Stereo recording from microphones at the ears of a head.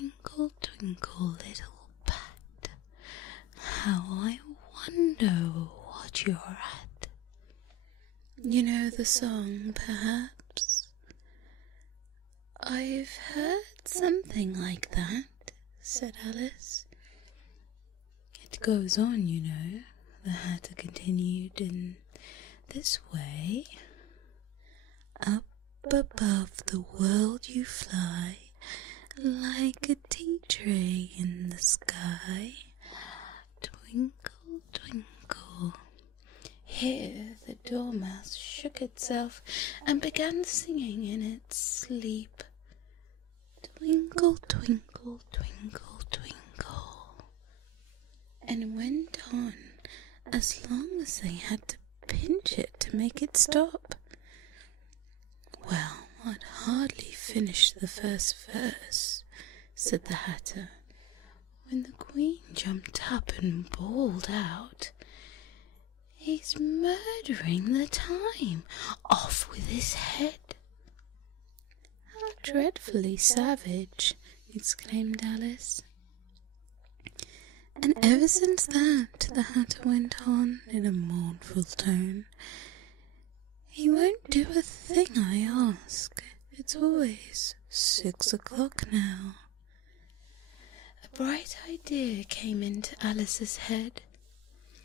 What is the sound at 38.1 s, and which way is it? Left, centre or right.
Speech, left.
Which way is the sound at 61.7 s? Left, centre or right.
Left.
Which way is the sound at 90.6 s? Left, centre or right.
Left.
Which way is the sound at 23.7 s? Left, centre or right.
Left.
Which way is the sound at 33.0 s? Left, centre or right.
Left.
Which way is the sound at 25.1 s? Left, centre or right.
Right.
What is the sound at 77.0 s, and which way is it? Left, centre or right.
Speech, right.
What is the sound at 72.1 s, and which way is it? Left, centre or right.
Speech, right.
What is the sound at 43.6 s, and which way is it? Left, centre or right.
Speech, right.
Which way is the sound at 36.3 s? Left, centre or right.
Left.